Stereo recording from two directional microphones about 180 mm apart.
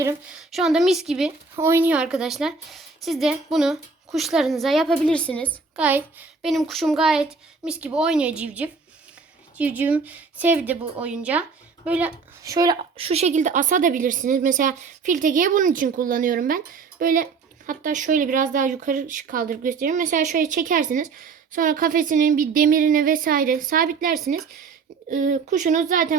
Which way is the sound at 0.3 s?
Centre (ahead or behind).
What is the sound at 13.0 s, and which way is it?
Speech, 30° right (ahead or behind).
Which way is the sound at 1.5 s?
15° right (ahead or behind).